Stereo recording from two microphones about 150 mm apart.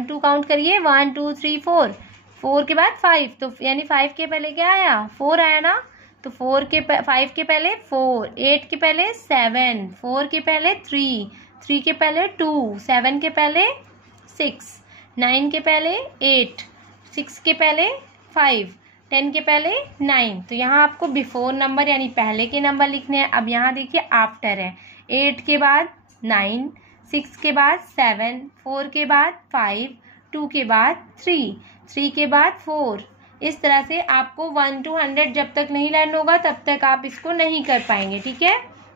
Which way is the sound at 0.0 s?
20° right (ahead or behind).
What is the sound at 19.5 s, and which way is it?
A woman's voice, 25° right (ahead or behind).